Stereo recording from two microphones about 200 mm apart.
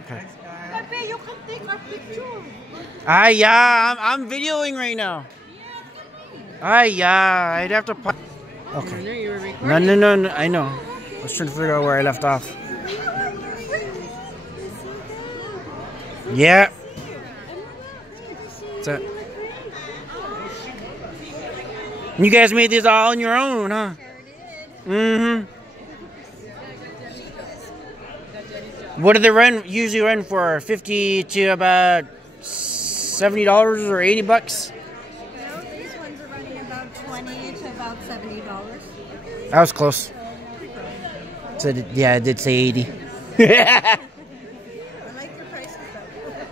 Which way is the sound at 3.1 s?
5° right (ahead or behind).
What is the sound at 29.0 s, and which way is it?
A man's voice, 10° right (ahead or behind).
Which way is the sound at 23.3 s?
5° right (ahead or behind).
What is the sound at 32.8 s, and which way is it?
Snake, 5° right (ahead or behind).